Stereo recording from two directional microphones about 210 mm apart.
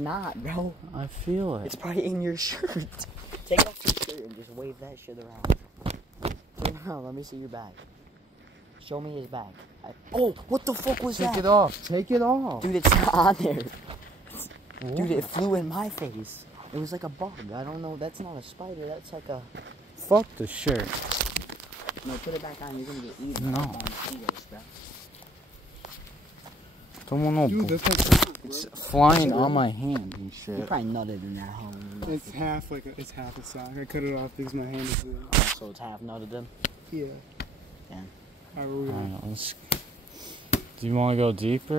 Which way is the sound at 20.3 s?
5° right (ahead or behind).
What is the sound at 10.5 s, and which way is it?
Speech, 10° right (ahead or behind).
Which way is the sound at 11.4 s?
20° right (ahead or behind).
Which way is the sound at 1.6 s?
5° right (ahead or behind).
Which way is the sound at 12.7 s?
5° left (ahead or behind).